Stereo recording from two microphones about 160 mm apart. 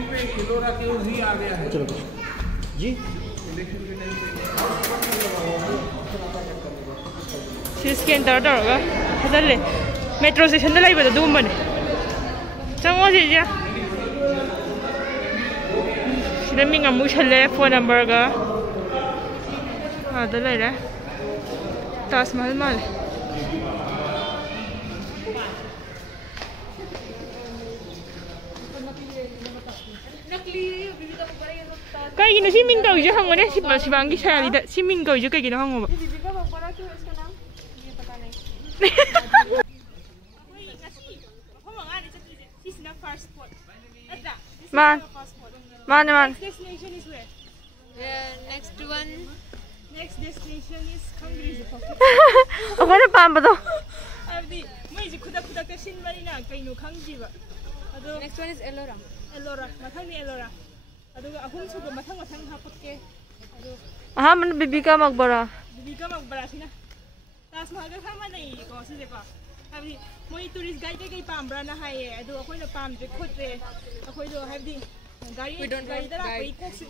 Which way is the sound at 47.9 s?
40° left (ahead or behind).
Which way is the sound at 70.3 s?
5° left (ahead or behind).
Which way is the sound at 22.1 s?
10° left (ahead or behind).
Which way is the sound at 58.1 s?
90° left.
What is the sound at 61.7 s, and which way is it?
Speech, 10° left (ahead or behind).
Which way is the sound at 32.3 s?
15° right (ahead or behind).